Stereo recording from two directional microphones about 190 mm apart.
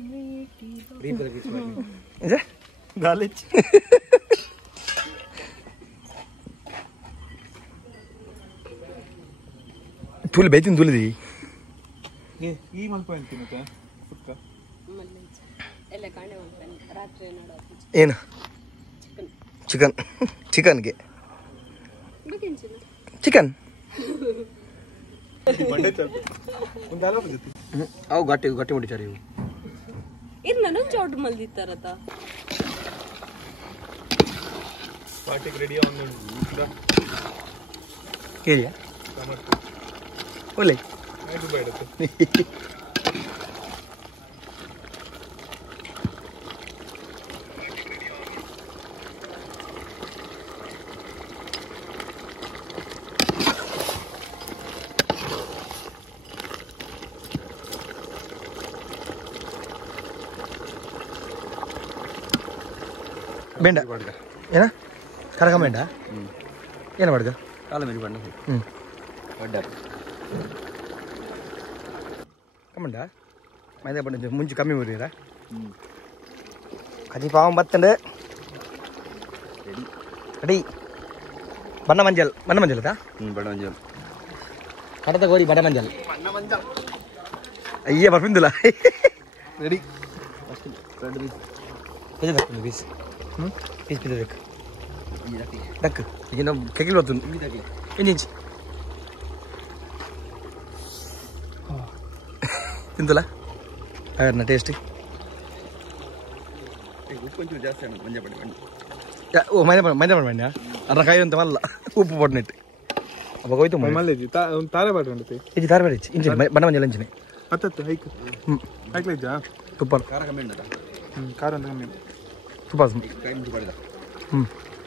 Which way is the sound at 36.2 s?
Centre (ahead or behind).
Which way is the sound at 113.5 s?
5° left (ahead or behind).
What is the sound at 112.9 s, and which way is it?
Rowboat, 35° right (ahead or behind).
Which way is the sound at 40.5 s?
20° right (ahead or behind).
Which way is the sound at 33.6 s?
Centre (ahead or behind).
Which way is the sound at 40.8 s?
Centre (ahead or behind).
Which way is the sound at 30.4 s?
35° right (ahead or behind).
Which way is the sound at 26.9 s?
30° left (ahead or behind).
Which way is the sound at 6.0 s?
55° right (ahead or behind).